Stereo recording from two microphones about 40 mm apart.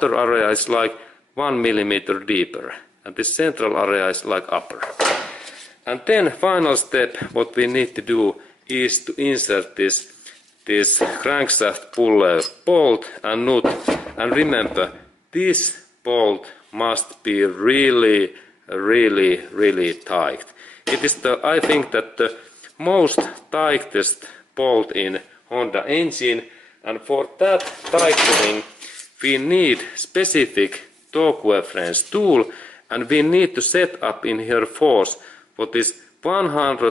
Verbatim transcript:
other area is like one millimeter deeper, and this central area is like upper. And then final step, what we need to do is to insert this, this crankshaft puller bolt and nut. And remember, this bolt must be really, really, really tight. It is the, I think that the most tightest bolt in Honda engine, and for that tightening we need specific torque reference tool, and we need to set up in here force what is one hundred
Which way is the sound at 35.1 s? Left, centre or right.
Left.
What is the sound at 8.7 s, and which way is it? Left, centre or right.
Speech, left.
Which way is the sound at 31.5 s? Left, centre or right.
Left.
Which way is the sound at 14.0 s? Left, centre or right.
Left.